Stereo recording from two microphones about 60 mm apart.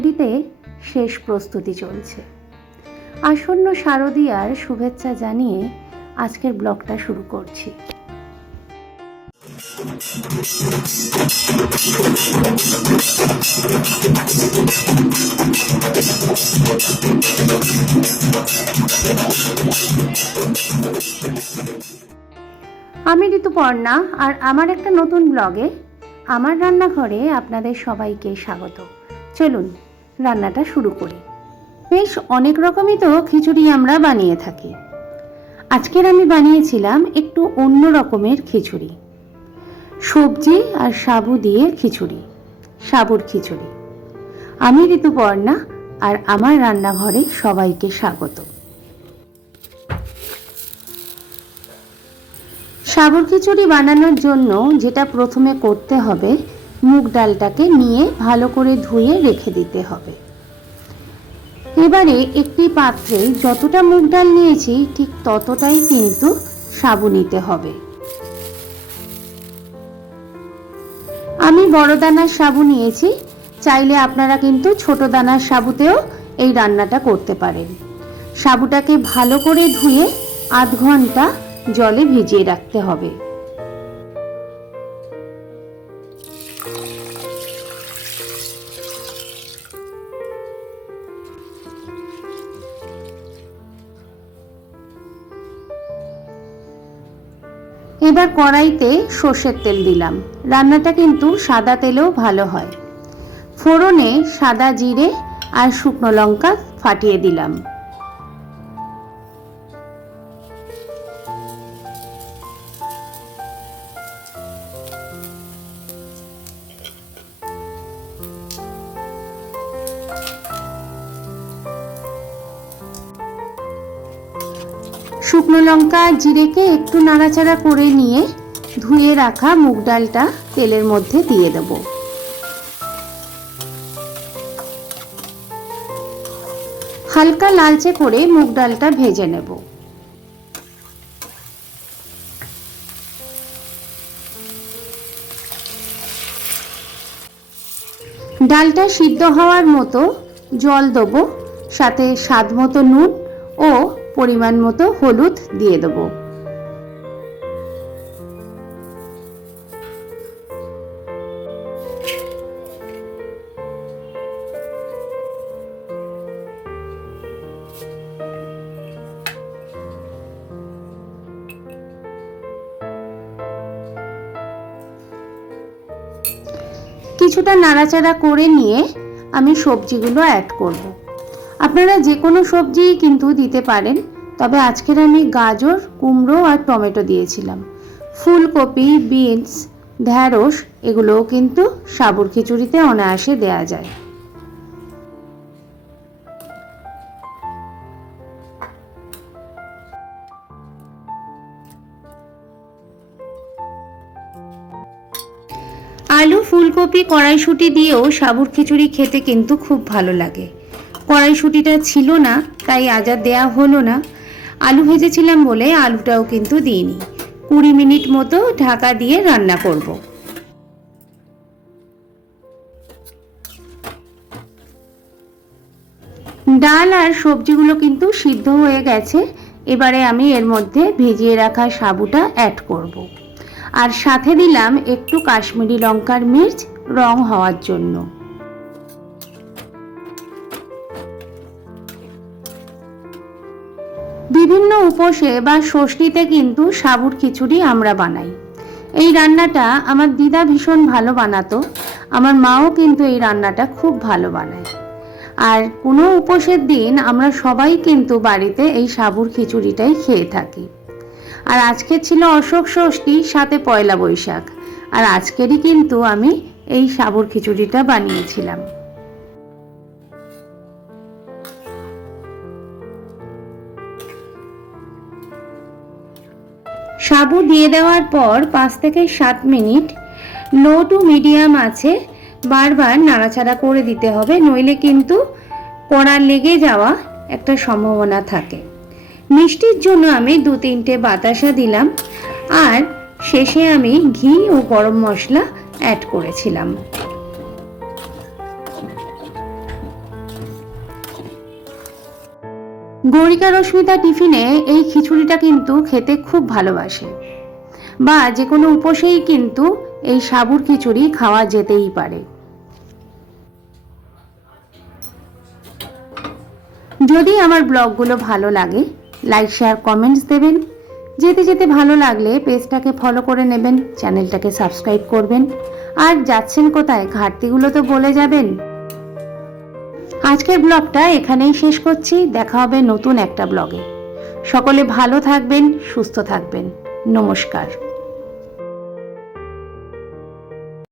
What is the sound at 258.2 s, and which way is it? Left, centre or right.
A woman's voice, right.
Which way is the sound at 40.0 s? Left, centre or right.
Right.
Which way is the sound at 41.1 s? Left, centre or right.
Right.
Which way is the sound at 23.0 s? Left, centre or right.
Right.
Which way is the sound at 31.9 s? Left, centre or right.
Right.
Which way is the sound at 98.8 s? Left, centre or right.
Right.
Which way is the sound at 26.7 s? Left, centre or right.
Right.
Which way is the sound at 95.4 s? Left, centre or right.
Centre.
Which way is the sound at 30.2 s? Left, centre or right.
Right.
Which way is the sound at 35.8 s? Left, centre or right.
Right.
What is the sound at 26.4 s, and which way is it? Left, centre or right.
A woman's voice, right.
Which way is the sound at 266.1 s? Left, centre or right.
Right.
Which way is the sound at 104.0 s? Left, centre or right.
Right.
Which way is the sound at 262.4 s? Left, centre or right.
Right.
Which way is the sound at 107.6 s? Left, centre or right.
Centre.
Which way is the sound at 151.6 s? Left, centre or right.
Right.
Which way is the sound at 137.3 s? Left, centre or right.
Right.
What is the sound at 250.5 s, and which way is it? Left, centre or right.
A woman's voice, right.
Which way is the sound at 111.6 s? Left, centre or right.
Centre.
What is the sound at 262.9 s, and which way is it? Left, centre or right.
A woman's voice, right.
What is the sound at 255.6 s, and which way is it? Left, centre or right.
A woman's voice, right.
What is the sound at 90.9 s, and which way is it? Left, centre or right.
Music, centre.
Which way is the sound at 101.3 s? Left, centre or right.
Right.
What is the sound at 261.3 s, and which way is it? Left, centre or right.
A woman's voice, right.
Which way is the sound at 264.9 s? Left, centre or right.
Right.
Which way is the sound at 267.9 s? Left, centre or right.
Right.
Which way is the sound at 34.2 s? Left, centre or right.
Right.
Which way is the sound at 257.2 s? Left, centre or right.
Right.